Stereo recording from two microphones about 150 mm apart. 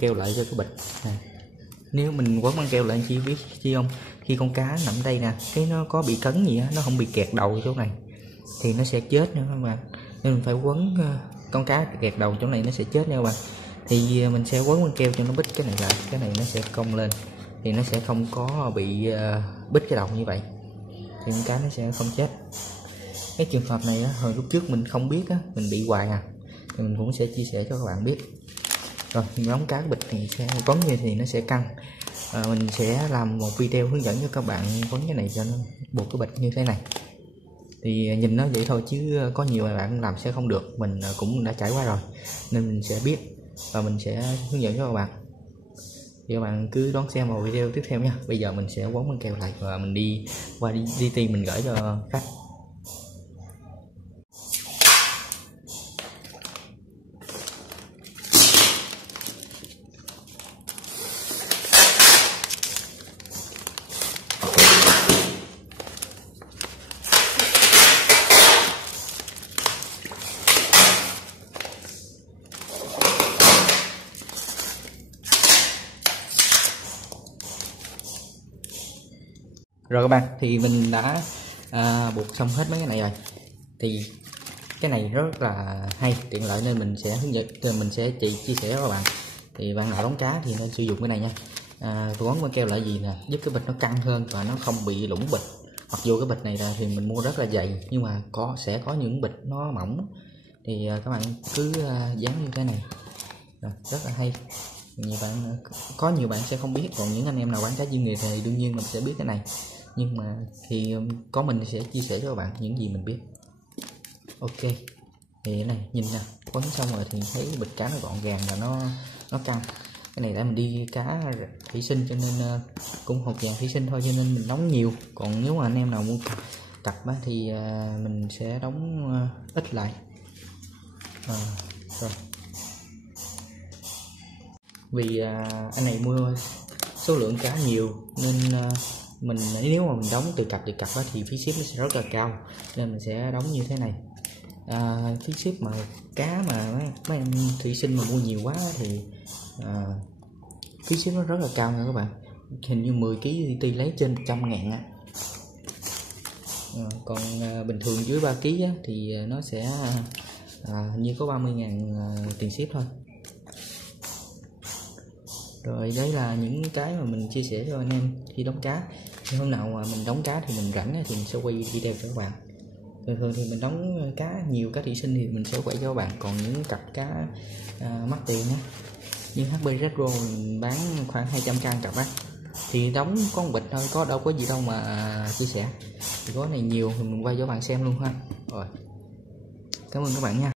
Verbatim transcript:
keo lại cho cái bịch nè. Nếu mình quấn băng keo lại anh chị biết chi không, khi con cá nằm đây nè, cái nó có bị cấn gì á, nó không bị kẹt đầu chỗ này thì nó sẽ chết nữa các bạn, nên mình phải quấn con cá kẹt đầu chỗ này nó sẽ chết nha các bạn. Thì mình sẽ quấn băng keo cho nó bít cái này lại, cái này nó sẽ cong lên thì nó sẽ không có bị bít cái đầu như vậy, thì con cá nó sẽ không chết. Cái trường hợp này á, hồi lúc trước mình không biết á, mình bị hoài à, thì mình cũng sẽ chia sẻ cho các bạn biết. Rồi nhóm cá bịch thì sẽ quấn như thì nó sẽ căng. À, mình sẽ làm một video hướng dẫn cho các bạn quấn cái này cho nó buộc cái bịch như thế này. Thì nhìn nó vậy thôi chứ có nhiều bạn làm sẽ không được, mình cũng đã trải qua rồi nên mình sẽ biết và mình sẽ hướng dẫn cho các bạn. Thì các bạn cứ đón xem vào video tiếp theo nha. Bây giờ mình sẽ quấn băng keo lại và mình đi qua đi, đi tìm mình gửi cho khách. Rồi các bạn, thì mình đã à, buộc xong hết mấy cái này rồi. Thì cái này rất là hay, tiện lợi nên mình sẽ hướng dẫn, mình sẽ chỉ chia sẻ với các bạn. Thì bạn nào đóng cá thì nên sử dụng cái này nha. À, quấn băng keo lại gì nè, giúp cái bịch nó căng hơn và nó không bị lủng bịch. Mặc dù cái bịch này là thì mình mua rất là dày, nhưng mà có sẽ có những bịch nó mỏng thì các bạn cứ dán như thế này. Rồi, rất là hay. Nhiều bạn có nhiều bạn sẽ không biết, còn những anh em nào bán cá chuyên nghiệp thì đương nhiên mình sẽ biết cái này, nhưng mà thì có mình sẽ chia sẻ cho các bạn những gì mình biết. Ok, thì cái này nhìn nè, quấn xong rồi thì thấy bịch cá nó gọn gàng và nó nó căng. Cái này đã mình đi cá thủy sinh cho nên cũng hột vàng thủy sinh thôi cho nên mình đóng nhiều, còn nếu mà anh em nào mua cặp, cặp thì mình sẽ đóng ít lại. À, rồi. Vì à, anh này mua số lượng cá nhiều nên à, mình nếu mà mình đóng từ cặp từ cặp á, thì phí ship nó sẽ rất là cao, nên mình sẽ đóng như thế này. À, phí ship mà cá mà mấy, mấy em thủy sinh mà mua nhiều quá thì à, phí ship nó rất là cao nha các bạn, hình như mười ki lô gam ti lấy trên một trăm ngàn á. À, còn à, bình thường dưới ba ki lô gam á, thì nó sẽ à, hình như có ba mươi ngàn à, tiền ship thôi. Rồi đấy là những cái mà mình chia sẻ cho anh em khi đóng cá. Thì hôm nào mà mình đóng cá thì mình rảnh thì mình sẽ quay video cho các bạn. Thường thường thì mình đóng cá nhiều, cá thủy sinh thì mình sẽ quay cho các bạn. Còn những cặp cá à, mắc tiền á, như hát pê Retro mình bán khoảng hai trăm k cặp á, thì đóng có một bịch thôi, có đâu có gì đâu mà chia sẻ. Thì có này nhiều thì mình quay cho các bạn xem luôn ha. Rồi, cảm ơn các bạn nha.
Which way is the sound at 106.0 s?
30° right (ahead or behind).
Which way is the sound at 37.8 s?
15° right (ahead or behind).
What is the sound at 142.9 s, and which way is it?
Speech, 45° right (ahead or behind).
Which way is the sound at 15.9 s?
5° right (ahead or behind).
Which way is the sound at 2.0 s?
15° right (ahead or behind).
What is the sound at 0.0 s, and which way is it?
Speech, 40° right (ahead or behind).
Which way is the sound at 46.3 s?
25° right (ahead or behind).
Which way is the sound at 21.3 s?
30° right (ahead or behind).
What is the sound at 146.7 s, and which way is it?
Speech, 35° right (ahead or behind).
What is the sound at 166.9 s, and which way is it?
Speech, 30° right (ahead or behind).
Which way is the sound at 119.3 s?
30° right (ahead or behind).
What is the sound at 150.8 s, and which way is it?
Speech, 25° right (ahead or behind).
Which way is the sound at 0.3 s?
30° right (ahead or behind).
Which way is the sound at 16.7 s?
15° right (ahead or behind).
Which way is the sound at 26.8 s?
35° right (ahead or behind).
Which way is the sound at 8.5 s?
25° right (ahead or behind).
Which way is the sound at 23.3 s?
40° right (ahead or behind).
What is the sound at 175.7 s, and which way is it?
Speech, 25° right (ahead or behind).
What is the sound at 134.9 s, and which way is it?
Speech, 30° right (ahead or behind).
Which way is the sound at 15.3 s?
25° right (ahead or behind).